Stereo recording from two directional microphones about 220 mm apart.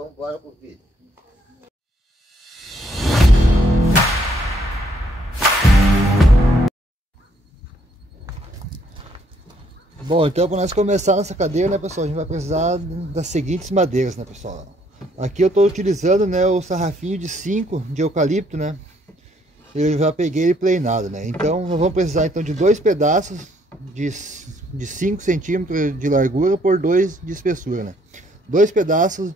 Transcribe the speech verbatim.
Então bora pro vídeo. Bom, então para nós começar nessa cadeira, né, pessoal, a gente vai precisar das seguintes madeiras, né, pessoal. Aqui eu estou utilizando, né, o sarrafinho de cinco de eucalipto, né. Eu já peguei ele pleinado, né. Então nós vamos precisar então de dois pedaços de, de cinco centímetros de largura por dois de espessura, né. Dois pedaços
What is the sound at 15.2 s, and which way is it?
Speech, 35° right (ahead or behind).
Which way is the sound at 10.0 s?
25° right (ahead or behind).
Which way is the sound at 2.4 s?
Centre (ahead or behind).